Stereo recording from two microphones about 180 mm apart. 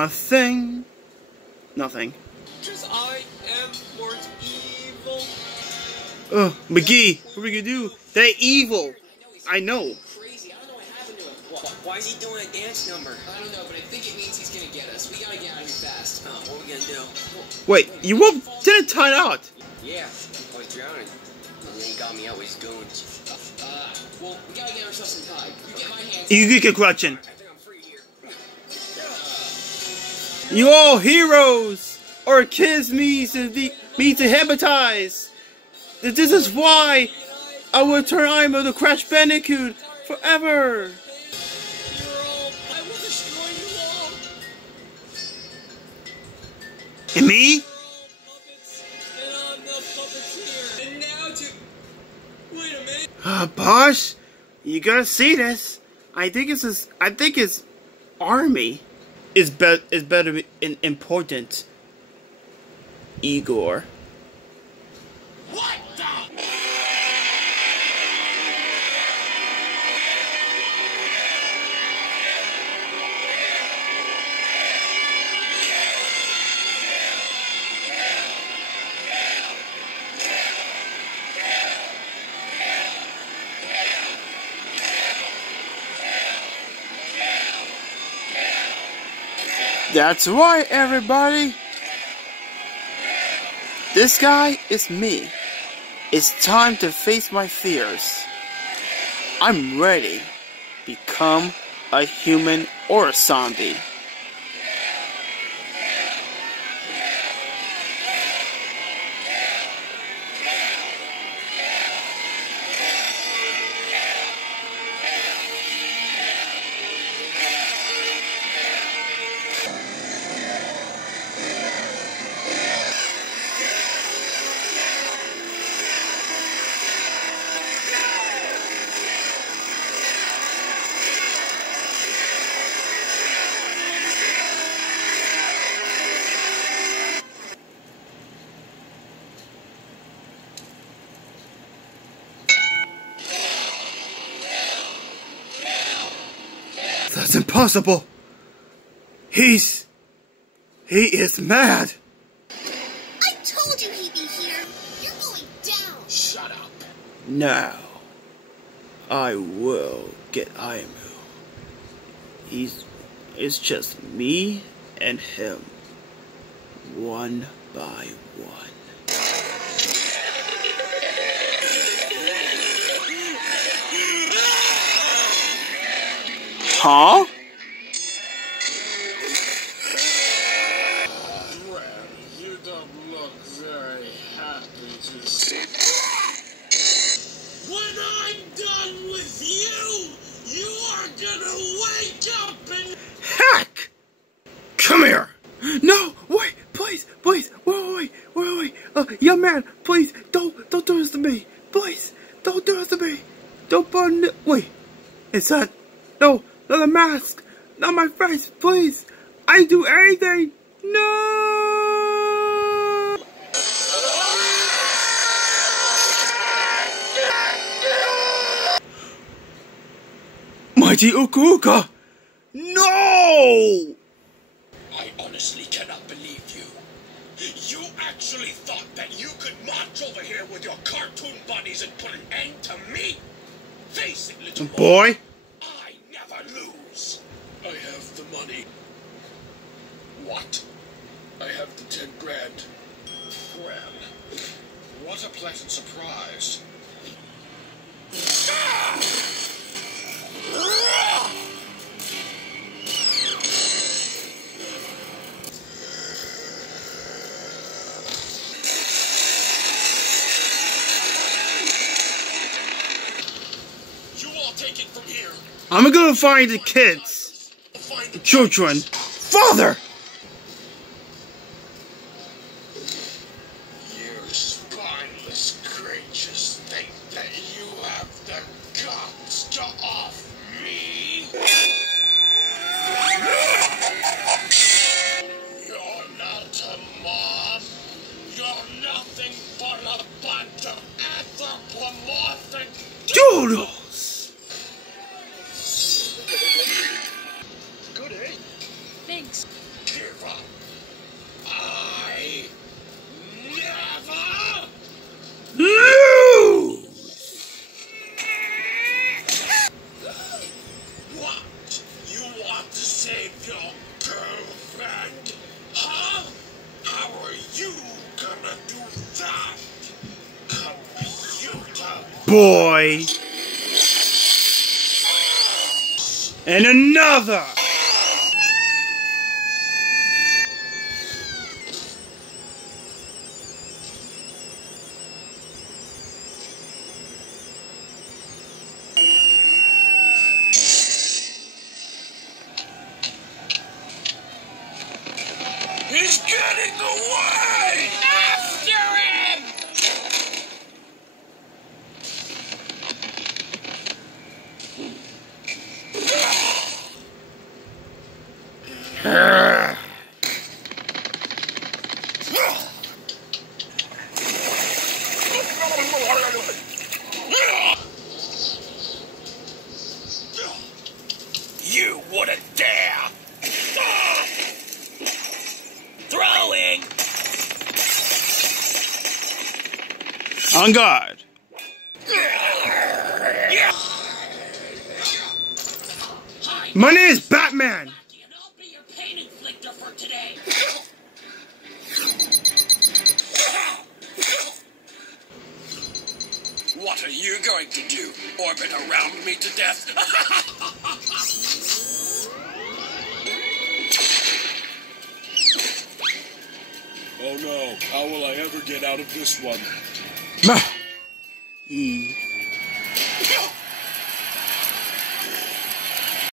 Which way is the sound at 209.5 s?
10° right (ahead or behind).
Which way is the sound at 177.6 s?
60° right (ahead or behind).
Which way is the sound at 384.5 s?
30° left (ahead or behind).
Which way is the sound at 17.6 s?
5° right (ahead or behind).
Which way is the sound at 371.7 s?
50° right (ahead or behind).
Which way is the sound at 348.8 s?
60° right (ahead or behind).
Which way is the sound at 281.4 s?
85° right.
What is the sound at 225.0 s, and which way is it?
Whispering, 75° left (ahead or behind).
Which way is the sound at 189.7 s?
40° left (ahead or behind).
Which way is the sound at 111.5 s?
50° right (ahead or behind).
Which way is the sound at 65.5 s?
40° left (ahead or behind).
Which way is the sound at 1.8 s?
5° right (ahead or behind).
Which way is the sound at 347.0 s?
60° right (ahead or behind).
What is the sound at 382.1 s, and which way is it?
Groan, 55° right (ahead or behind).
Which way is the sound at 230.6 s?
75° left (ahead or behind).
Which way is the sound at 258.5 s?
65° right (ahead or behind).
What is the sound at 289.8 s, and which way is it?
Music, 50° left (ahead or behind).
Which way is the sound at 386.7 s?
5° right (ahead or behind).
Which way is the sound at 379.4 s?
60° right (ahead or behind).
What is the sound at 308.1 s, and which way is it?
Music, 55° right (ahead or behind).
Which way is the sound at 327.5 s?
70° right (ahead or behind).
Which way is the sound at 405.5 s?
55° right (ahead or behind).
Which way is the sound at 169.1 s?
55° right (ahead or behind).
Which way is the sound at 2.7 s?
60° left (ahead or behind).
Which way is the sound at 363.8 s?
55° right (ahead or behind).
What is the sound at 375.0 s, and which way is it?
Breaking, 40° right (ahead or behind).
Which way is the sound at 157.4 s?
10° right (ahead or behind).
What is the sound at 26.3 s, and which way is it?
A man's voice, 5° right (ahead or behind).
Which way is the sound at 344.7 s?
60° right (ahead or behind).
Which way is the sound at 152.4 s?
50° right (ahead or behind).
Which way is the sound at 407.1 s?
50° right (ahead or behind).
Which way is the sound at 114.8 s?
50° right (ahead or behind).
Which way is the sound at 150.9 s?
10° right (ahead or behind).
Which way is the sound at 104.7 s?
50° right (ahead or behind).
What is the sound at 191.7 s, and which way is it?
Music, 15° left (ahead or behind).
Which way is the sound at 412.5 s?
50° right (ahead or behind).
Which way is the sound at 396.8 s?
60° right (ahead or behind).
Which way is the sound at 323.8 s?
50° right (ahead or behind).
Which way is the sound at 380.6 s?
5° left (ahead or behind).